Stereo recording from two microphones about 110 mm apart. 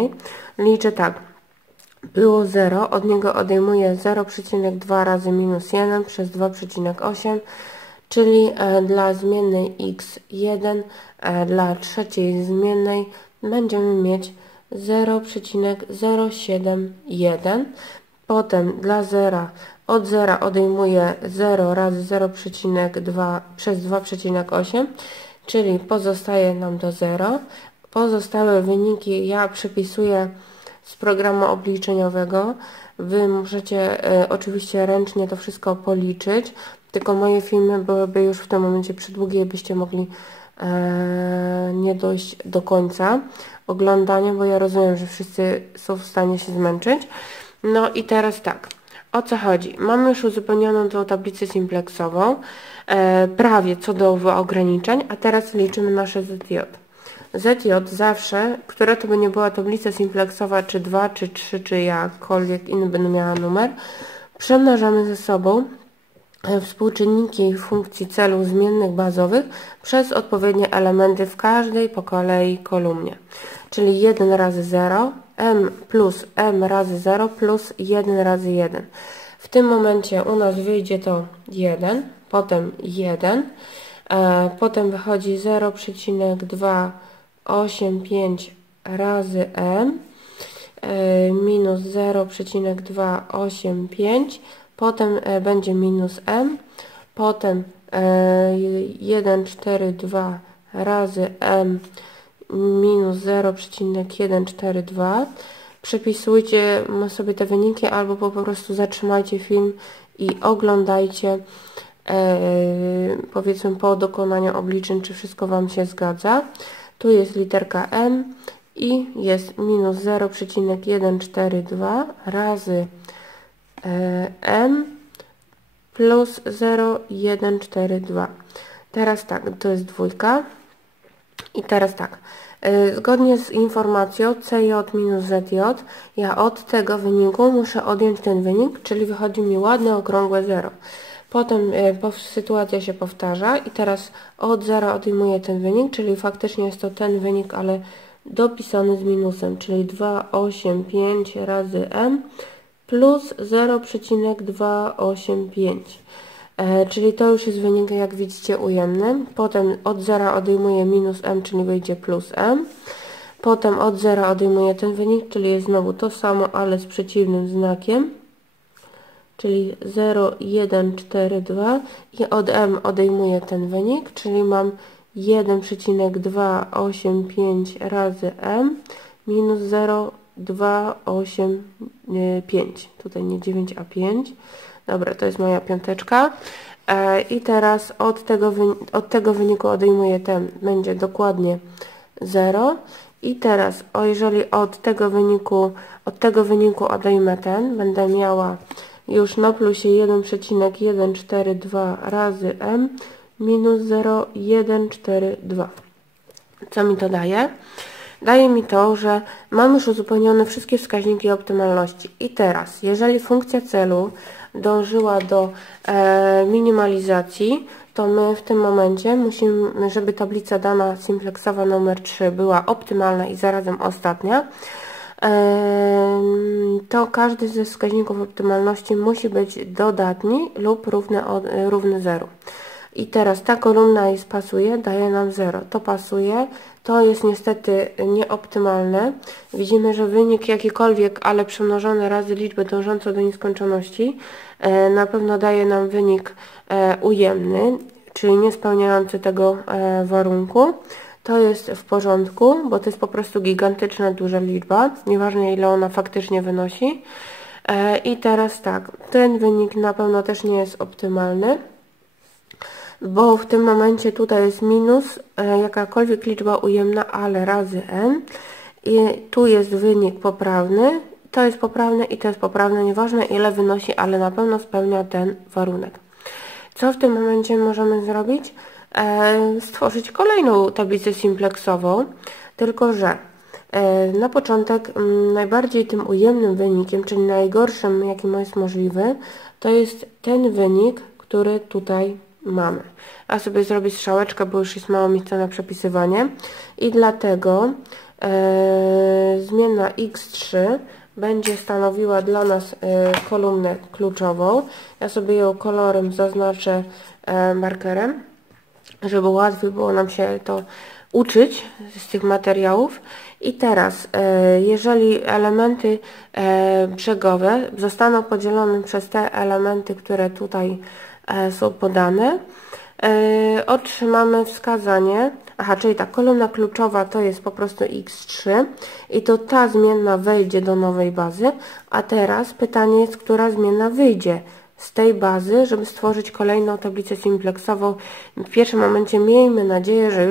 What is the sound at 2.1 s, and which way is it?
Speech, 25° left (ahead or behind).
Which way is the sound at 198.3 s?
50° left (ahead or behind).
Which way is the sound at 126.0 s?
35° left (ahead or behind).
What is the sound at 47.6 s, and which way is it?
A woman's voice, centre (ahead or behind).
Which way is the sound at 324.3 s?
20° left (ahead or behind).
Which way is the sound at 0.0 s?
25° left (ahead or behind).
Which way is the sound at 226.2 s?
45° left (ahead or behind).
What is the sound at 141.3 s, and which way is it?
Speech, 50° left (ahead or behind).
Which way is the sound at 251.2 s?
30° left (ahead or behind).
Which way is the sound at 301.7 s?
45° left (ahead or behind).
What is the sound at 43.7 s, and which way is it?
Speech, 40° left (ahead or behind).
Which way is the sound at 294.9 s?
Centre (ahead or behind).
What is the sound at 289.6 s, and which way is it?
Speech, 50° left (ahead or behind).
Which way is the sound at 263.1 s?
30° left (ahead or behind).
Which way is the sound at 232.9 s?
30° left (ahead or behind).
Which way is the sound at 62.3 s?
30° left (ahead or behind).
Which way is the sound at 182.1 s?
40° left (ahead or behind).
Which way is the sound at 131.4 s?
Centre (ahead or behind).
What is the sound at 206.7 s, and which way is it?
Speech, 5° left (ahead or behind).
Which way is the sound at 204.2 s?
40° left (ahead or behind).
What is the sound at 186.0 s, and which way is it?
Speech, centre (ahead or behind).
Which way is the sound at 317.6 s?
15° left (ahead or behind).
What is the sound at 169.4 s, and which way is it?
Speech, 45° left (ahead or behind).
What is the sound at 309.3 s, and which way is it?
Speech, 30° left (ahead or behind).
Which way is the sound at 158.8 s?
40° left (ahead or behind).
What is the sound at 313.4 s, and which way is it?
Speech, 25° left (ahead or behind).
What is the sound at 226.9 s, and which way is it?
Speech, 30° left (ahead or behind).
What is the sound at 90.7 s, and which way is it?
Speech, 50° left (ahead or behind).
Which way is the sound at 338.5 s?
15° left (ahead or behind).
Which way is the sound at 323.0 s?
15° left (ahead or behind).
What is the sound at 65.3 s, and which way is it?
Speech, 45° left (ahead or behind).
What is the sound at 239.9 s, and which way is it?
Speech, 20° left (ahead or behind).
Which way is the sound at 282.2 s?
25° left (ahead or behind).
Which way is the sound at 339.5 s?
40° left (ahead or behind).